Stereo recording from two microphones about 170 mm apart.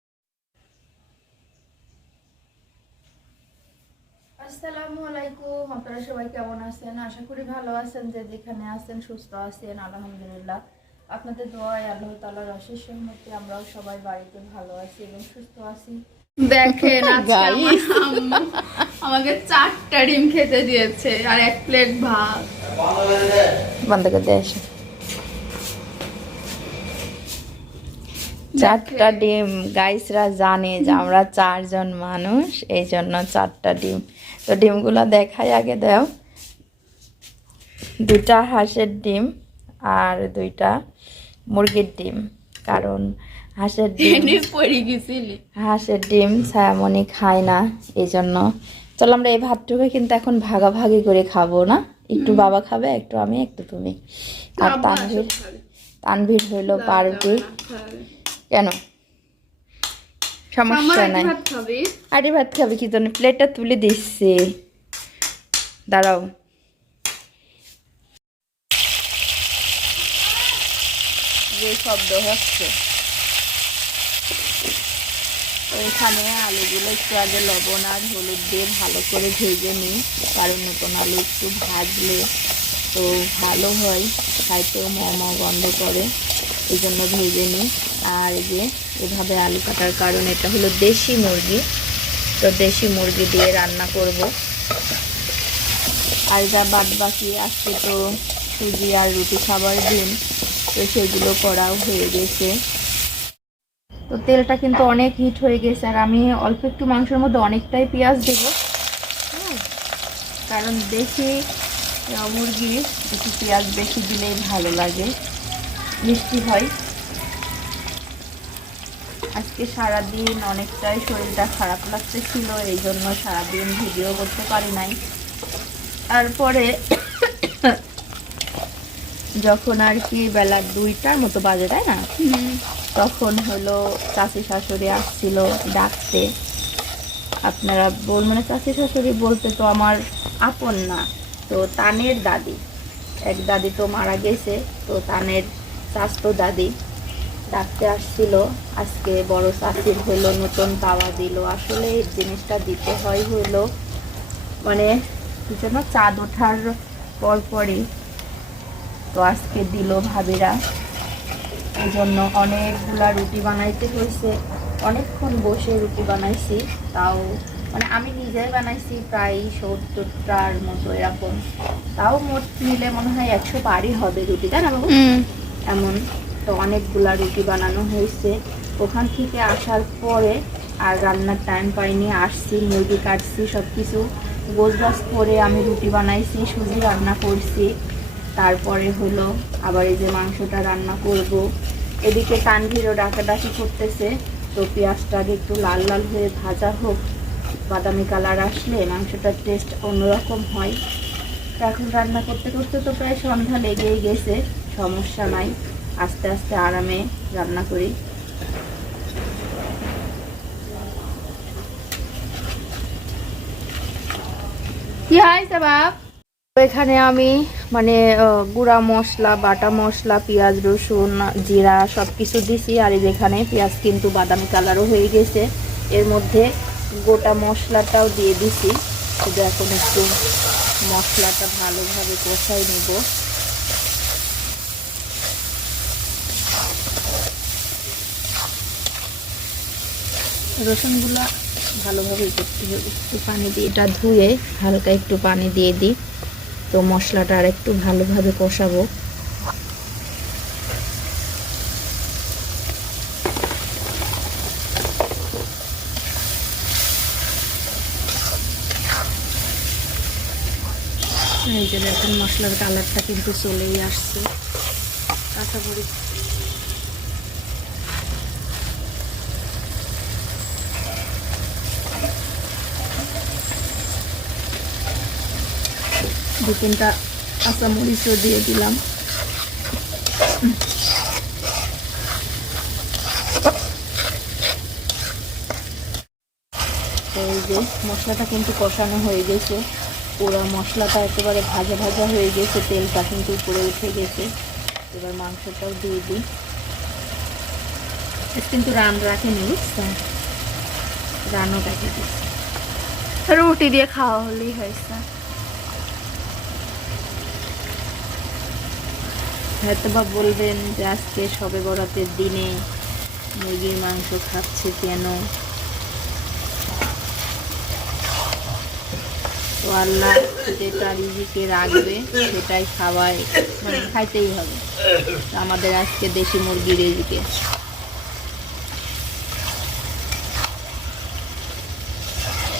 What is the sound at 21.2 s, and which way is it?
A woman's voice, 15° right (ahead or behind).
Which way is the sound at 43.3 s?
15° right (ahead or behind).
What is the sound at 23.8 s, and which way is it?
Speech, 20° right (ahead or behind).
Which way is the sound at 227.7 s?
35° left (ahead or behind).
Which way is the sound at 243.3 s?
65° left (ahead or behind).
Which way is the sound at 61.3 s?
Centre (ahead or behind).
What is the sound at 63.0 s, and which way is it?
Dishes, 5° right (ahead or behind).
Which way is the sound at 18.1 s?
25° right (ahead or behind).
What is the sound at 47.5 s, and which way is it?
A woman's voice, 20° right (ahead or behind).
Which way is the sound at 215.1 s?
10° right (ahead or behind).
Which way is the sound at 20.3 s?
Centre (ahead or behind).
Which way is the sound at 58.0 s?
20° right (ahead or behind).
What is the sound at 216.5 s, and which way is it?
Speech, 10° left (ahead or behind).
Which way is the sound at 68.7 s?
35° right (ahead or behind).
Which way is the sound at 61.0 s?
20° right (ahead or behind).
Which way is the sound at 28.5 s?
20° right (ahead or behind).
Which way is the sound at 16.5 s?
20° right (ahead or behind).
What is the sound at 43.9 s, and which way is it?
A woman's voice, 40° right (ahead or behind).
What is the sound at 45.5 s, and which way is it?
A woman's voice, 15° right (ahead or behind).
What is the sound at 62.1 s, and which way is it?
A woman's voice, 30° right (ahead or behind).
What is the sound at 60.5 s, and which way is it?
Dishes, 20° right (ahead or behind).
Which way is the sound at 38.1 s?
5° right (ahead or behind).